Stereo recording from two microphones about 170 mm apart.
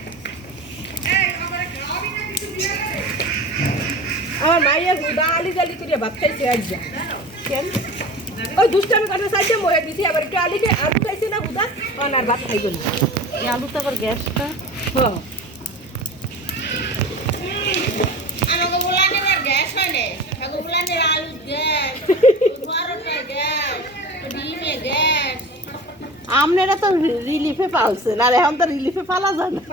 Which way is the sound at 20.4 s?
80° left.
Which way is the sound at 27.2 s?
15° right (ahead or behind).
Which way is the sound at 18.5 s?
75° left (ahead or behind).